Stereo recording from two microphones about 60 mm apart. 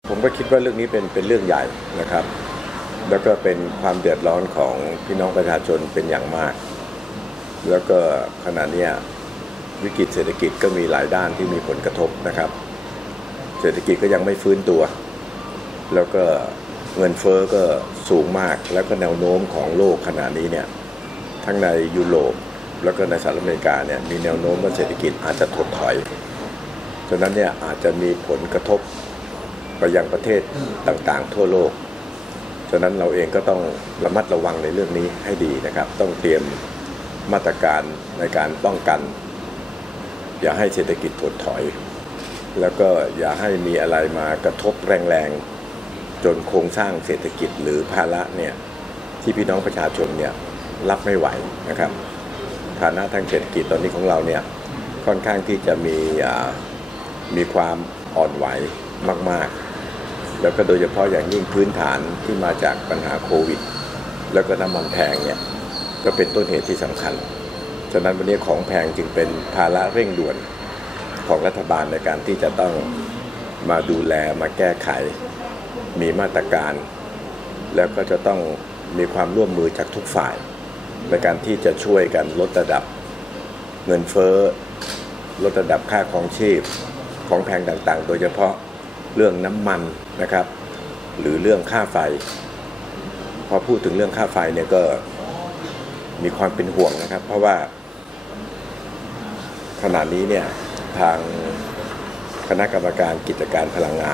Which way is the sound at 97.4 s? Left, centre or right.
Right.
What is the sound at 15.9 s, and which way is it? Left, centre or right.
Speech, right.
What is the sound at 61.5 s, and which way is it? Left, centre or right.
Speech, right.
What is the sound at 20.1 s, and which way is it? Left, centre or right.
Speech, right.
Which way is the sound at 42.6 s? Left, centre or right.
Right.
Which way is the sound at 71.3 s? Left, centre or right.
Right.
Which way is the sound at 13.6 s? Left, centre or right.
Right.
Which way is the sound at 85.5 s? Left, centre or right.
Right.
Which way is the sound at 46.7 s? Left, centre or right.
Right.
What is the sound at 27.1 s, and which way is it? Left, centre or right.
Speech, right.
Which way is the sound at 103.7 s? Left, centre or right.
Centre.